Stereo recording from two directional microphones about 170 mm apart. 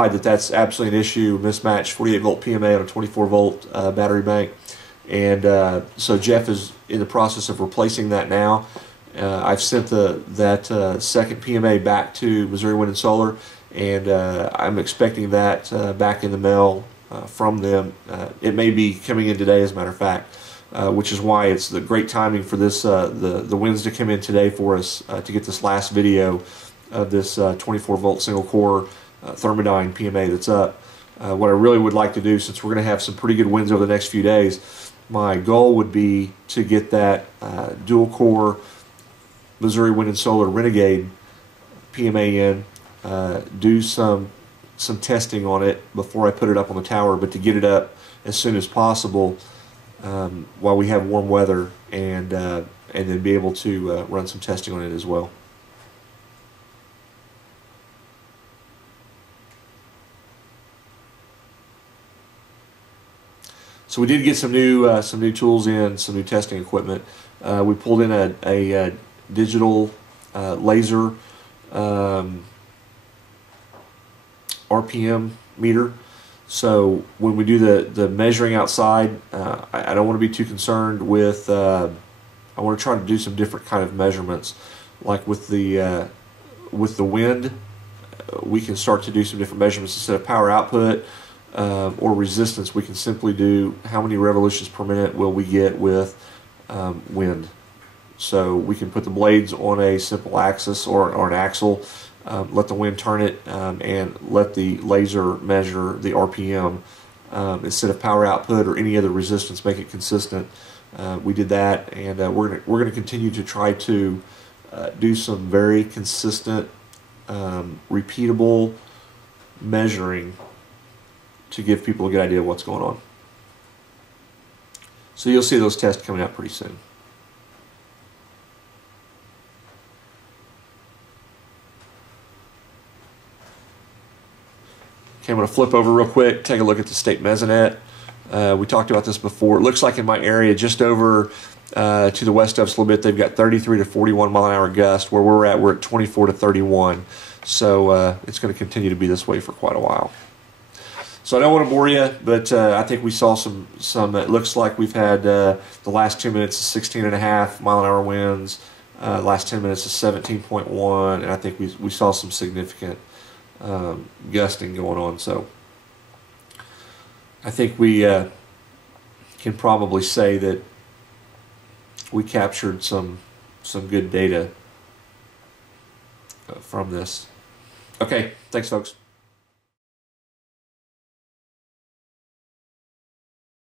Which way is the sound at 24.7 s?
Centre (ahead or behind).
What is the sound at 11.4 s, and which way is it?
Speech, 10° right (ahead or behind).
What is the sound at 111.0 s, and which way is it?
Speech, centre (ahead or behind).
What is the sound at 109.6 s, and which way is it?
Speech, 20° right (ahead or behind).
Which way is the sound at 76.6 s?
15° right (ahead or behind).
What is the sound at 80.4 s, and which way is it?
Speech, 15° right (ahead or behind).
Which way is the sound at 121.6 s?
15° right (ahead or behind).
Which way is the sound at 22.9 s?
15° right (ahead or behind).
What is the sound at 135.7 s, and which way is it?
Speech, 15° left (ahead or behind).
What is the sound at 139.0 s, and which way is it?
Speech, 5° right (ahead or behind).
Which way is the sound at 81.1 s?
Centre (ahead or behind).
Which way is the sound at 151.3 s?
5° right (ahead or behind).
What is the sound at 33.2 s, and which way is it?
Speech, 15° right (ahead or behind).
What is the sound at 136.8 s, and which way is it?
Speech, 5° right (ahead or behind).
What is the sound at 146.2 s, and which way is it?
Speech, 15° left (ahead or behind).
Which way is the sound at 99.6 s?
20° right (ahead or behind).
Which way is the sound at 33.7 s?
Centre (ahead or behind).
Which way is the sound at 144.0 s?
35° left (ahead or behind).